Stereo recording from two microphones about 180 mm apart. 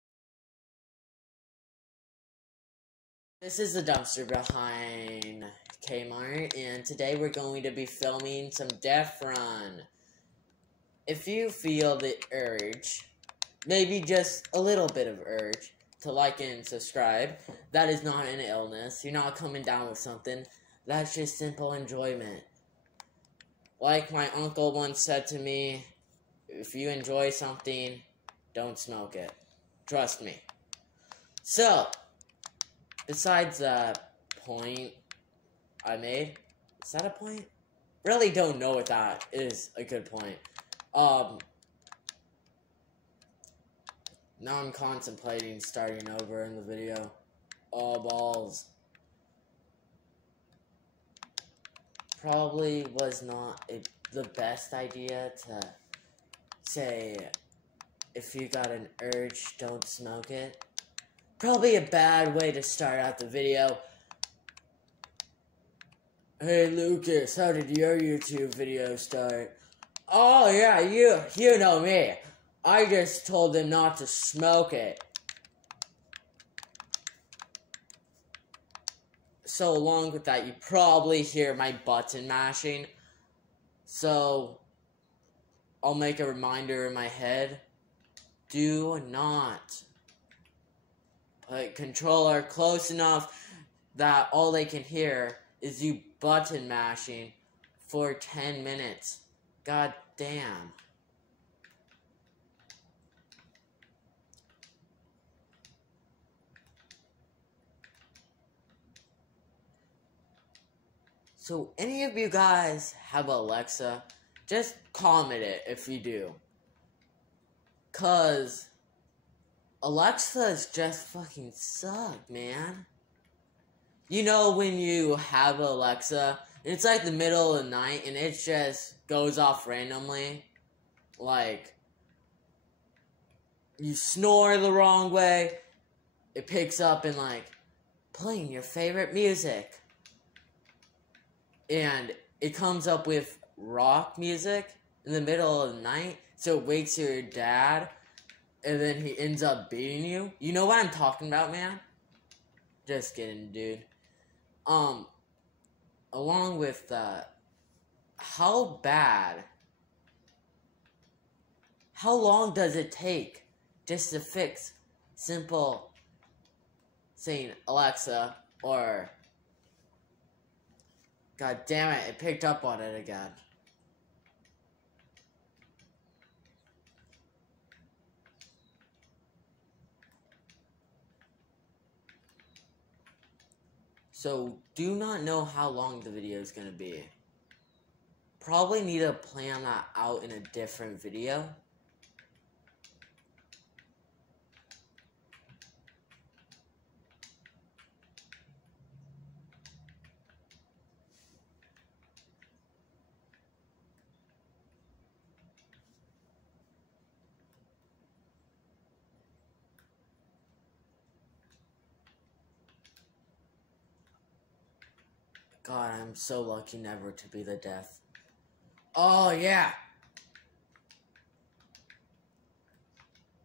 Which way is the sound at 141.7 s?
60° right (ahead or behind).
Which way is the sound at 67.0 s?
55° right (ahead or behind).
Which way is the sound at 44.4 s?
55° right (ahead or behind).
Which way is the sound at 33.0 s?
55° right (ahead or behind).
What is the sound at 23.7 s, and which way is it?
Speech, 50° right (ahead or behind).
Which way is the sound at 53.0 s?
55° right (ahead or behind).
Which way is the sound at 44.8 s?
55° right (ahead or behind).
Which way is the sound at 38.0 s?
55° right (ahead or behind).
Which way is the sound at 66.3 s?
55° right (ahead or behind).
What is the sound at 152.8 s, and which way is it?
Speech, 55° right (ahead or behind).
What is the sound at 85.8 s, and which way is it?
Speech, 55° right (ahead or behind).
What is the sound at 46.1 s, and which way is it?
Speech, 55° right (ahead or behind).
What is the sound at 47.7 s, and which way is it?
Typing, 55° right (ahead or behind).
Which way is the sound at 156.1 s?
60° right (ahead or behind).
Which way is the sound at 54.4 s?
50° right (ahead or behind).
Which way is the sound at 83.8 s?
55° right (ahead or behind).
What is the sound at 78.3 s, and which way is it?
Computer keyboard, 55° left (ahead or behind).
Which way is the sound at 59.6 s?
55° right (ahead or behind).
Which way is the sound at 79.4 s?
55° right (ahead or behind).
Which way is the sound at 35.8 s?
55° right (ahead or behind).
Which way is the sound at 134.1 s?
55° right (ahead or behind).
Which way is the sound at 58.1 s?
55° right (ahead or behind).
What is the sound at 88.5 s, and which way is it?
Speech, 55° right (ahead or behind).